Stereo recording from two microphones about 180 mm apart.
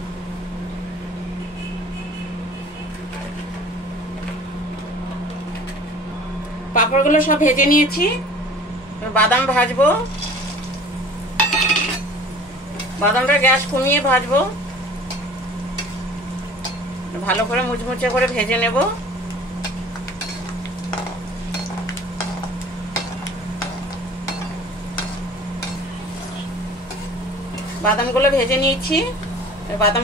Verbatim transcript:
পাঁপড়গুলো সব ভেজে নিয়েছি, বাদাম ভাজবো। বাদামটা গ্যাস কমিয়ে ভাজবো, ভালো করে মুচমুচে করে ভেজে নেব। বাদামগুলো ভেজে নিয়েছি, বাদাম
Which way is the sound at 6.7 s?
45° left (ahead or behind).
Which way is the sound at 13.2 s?
10° left (ahead or behind).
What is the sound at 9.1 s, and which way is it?
A woman's voice, 10° left (ahead or behind).